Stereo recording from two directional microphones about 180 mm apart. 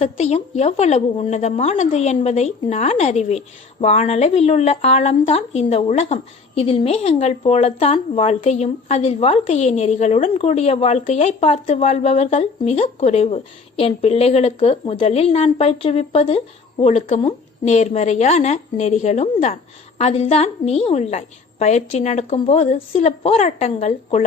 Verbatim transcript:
சத்தியம் எவ்வளவு உன்னதமானது என்பதை நான் அறிவேன். வானளவில் உள்ள ஆழம்தான் இந்த உலகம். இதில் மேகங்கள் போலத்தான் வாழ்க்கையும். அதில் வாழ்க்கையை நெறிகளுடன் கூடிய வாழ்க்கையாய் பார்த்து வாழ்பவர்கள் மிக குறைவு. என் பிள்ளைகளுக்கு முதலில் நான் பயிற்றுவிப்பது ஒழுக்கமும் நேர்மறையான நெறிகளும் தான். அதில்தான் நீ உள்ளாய். பயிற்சி நடக்கும் போது சில போராட்டங்கள், குழப்ப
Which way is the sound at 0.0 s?
35° left (ahead or behind).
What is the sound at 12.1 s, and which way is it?
Speech, 35° left (ahead or behind).